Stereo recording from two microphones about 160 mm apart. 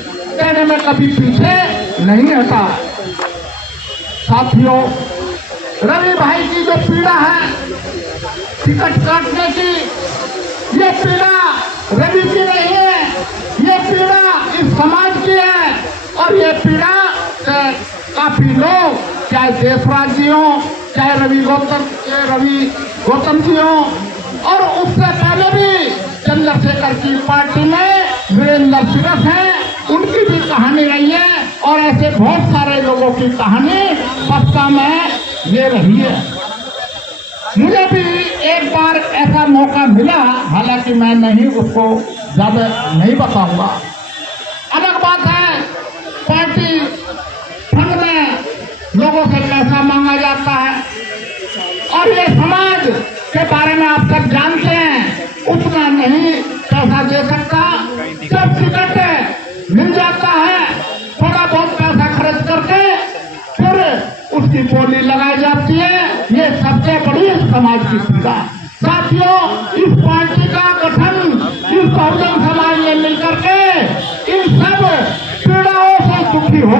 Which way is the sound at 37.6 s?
70° right (ahead or behind).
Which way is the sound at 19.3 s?
40° right (ahead or behind).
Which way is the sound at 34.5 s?
40° right (ahead or behind).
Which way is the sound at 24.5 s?
40° right (ahead or behind).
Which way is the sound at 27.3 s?
40° right (ahead or behind).